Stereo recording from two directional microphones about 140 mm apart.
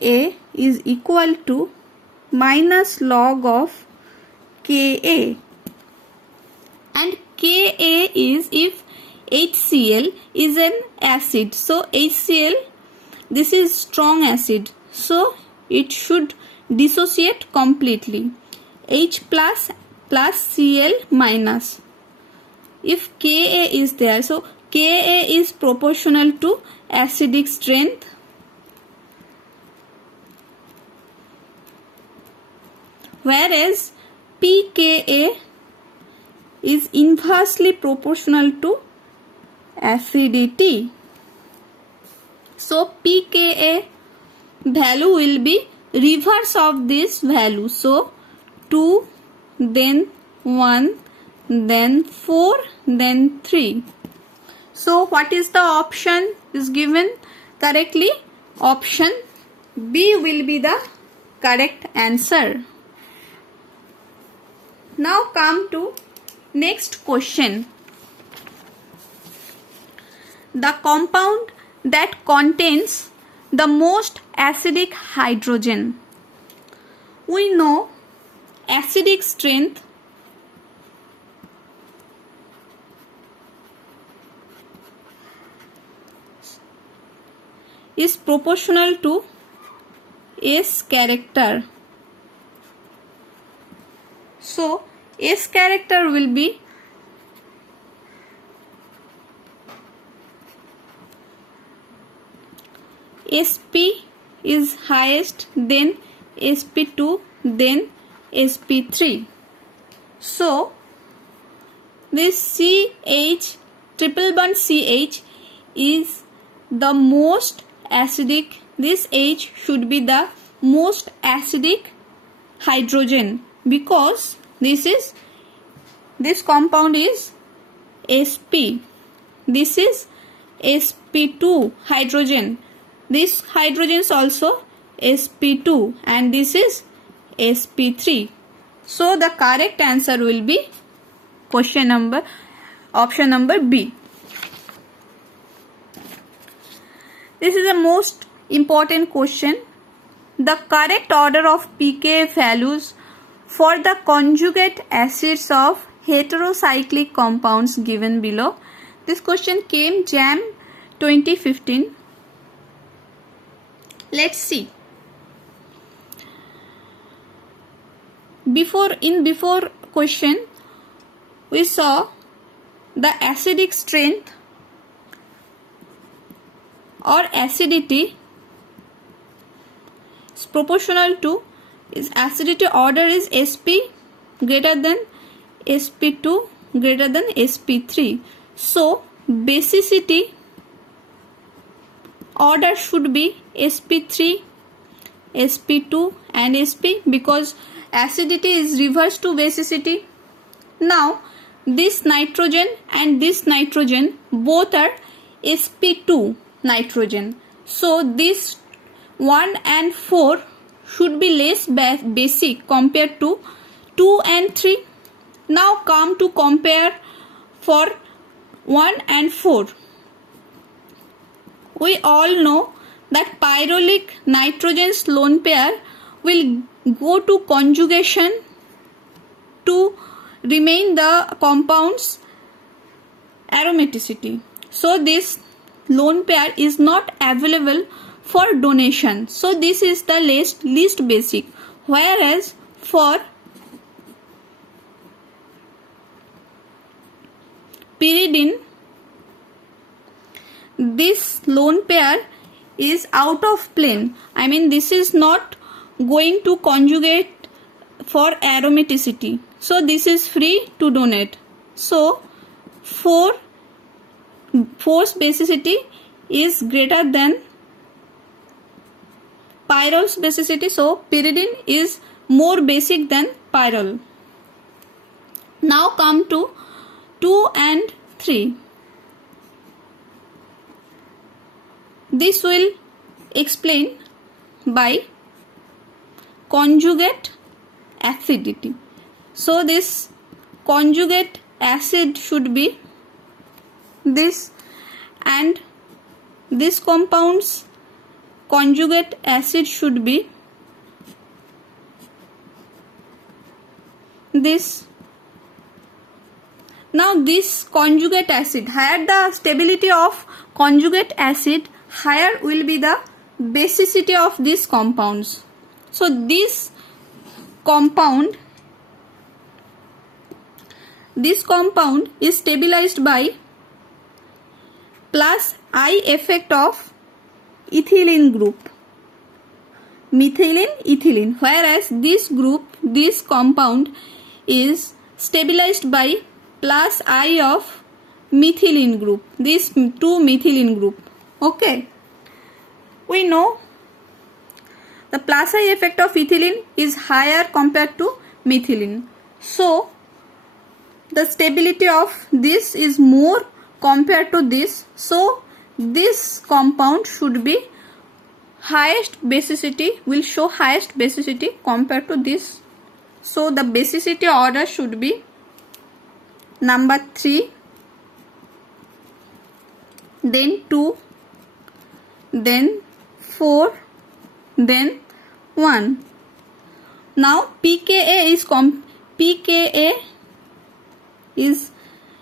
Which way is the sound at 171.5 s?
55° right (ahead or behind).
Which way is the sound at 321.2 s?
35° right (ahead or behind).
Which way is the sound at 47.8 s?
40° right (ahead or behind).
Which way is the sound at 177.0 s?
40° right (ahead or behind).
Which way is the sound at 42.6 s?
25° right (ahead or behind).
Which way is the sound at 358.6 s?
10° right (ahead or behind).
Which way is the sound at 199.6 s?
15° right (ahead or behind).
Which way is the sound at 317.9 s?
5° right (ahead or behind).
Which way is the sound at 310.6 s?
10° right (ahead or behind).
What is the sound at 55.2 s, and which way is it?
A woman's voice, 10° right (ahead or behind).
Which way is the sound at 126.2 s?
10° right (ahead or behind).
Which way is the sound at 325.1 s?
35° right (ahead or behind).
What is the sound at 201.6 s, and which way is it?
A woman's voice, 45° right (ahead or behind).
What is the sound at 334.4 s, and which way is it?
A woman's voice, 30° right (ahead or behind).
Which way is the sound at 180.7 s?
45° right (ahead or behind).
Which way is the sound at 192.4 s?
45° right (ahead or behind).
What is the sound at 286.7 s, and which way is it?
A woman's voice, 40° right (ahead or behind).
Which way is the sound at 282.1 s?
40° right (ahead or behind).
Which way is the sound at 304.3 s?
45° right (ahead or behind).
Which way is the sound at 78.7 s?
45° right (ahead or behind).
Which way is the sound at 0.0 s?
25° right (ahead or behind).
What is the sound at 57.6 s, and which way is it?
A woman's voice, 25° right (ahead or behind).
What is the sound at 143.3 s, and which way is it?
Speech, 15° right (ahead or behind).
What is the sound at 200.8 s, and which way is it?
A child's voice, 25° right (ahead or behind).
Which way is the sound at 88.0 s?
45° right (ahead or behind).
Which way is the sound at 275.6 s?
45° right (ahead or behind).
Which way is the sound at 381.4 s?
40° right (ahead or behind).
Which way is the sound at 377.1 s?
40° right (ahead or behind).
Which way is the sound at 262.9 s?
50° right (ahead or behind).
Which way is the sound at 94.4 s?
5° left (ahead or behind).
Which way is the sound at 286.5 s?
45° right (ahead or behind).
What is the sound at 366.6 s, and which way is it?
Speech, 20° right (ahead or behind).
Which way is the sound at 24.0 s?
45° right (ahead or behind).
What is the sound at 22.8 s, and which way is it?
Speech, 40° right (ahead or behind).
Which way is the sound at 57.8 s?
35° right (ahead or behind).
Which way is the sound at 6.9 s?
30° right (ahead or behind).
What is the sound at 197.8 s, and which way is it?
A woman's voice, 30° right (ahead or behind).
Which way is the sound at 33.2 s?
40° right (ahead or behind).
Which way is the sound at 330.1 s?
25° right (ahead or behind).